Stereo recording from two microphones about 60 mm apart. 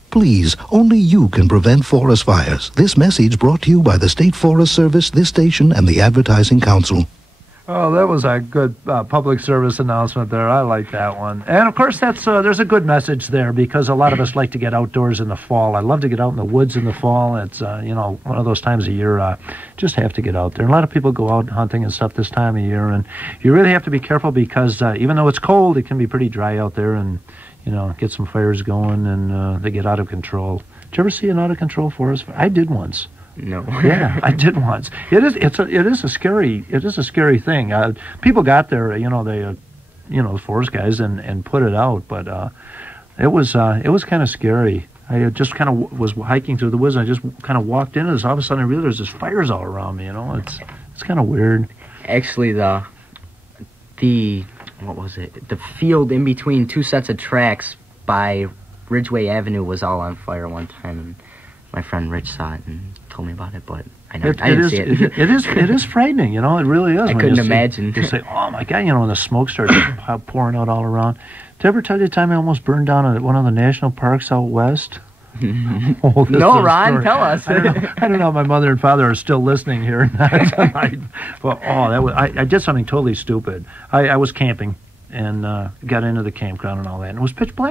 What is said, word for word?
Please, only you can prevent forest fires. This message brought to you by the State Forest Service, this station, and the Advertising Council. Oh, that was a good uh, public service announcement there. I like that one. And, of course, that's uh, there's a good message there because a lot of us like to get outdoors in the fall. I love to get out in the woods in the fall. It's, uh, you know, one of those times of year uh, just have to get out there. And a lot of people go out hunting and stuff this time of year. And you really have to be careful because uh, even though it's cold, it can be pretty dry out there and, you know, get some fires going and uh, they get out of control. Did you ever see an out-of-control forest fire? I did once. No. Yeah, I did once. It is. It's a. It is a scary. It is a scary thing. Uh, people got there. You know, they, uh, you know, the forest guys, and, and put it out. But uh, it was. Uh, it was kind of scary. I just kind of w- was hiking through the woods, and I just kind of walked into this. All of a sudden, I realized there's just fires all around me. You know, it's it's kind of weird. Actually, the the what was it? The field in between two sets of tracks by Ridgeway Avenue was all on fire one time, and my friend Rich saw it and told me about it, but I, know, it, I didn't it is, see it. it. It is it is frightening, you know, it really is. I couldn't you imagine. See, you say, oh my God, you know, when the smoke starts pouring out all around. Did I ever tell you the time I almost burned down at one of the national parks out west? oh, no, Ron, story. Tell us. I don't, know, I don't know if my mother and father are still listening here tonight. But, oh, that was, I, I did something totally stupid. I, I was camping and uh, got into the campground and all that, and it was pitch black.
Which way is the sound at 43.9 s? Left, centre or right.
Right.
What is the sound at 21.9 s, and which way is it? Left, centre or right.
Speech, right.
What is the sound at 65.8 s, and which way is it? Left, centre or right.
Speech, right.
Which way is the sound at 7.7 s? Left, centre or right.
Right.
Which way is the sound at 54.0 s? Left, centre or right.
Right.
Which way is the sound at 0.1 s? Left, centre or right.
Centre.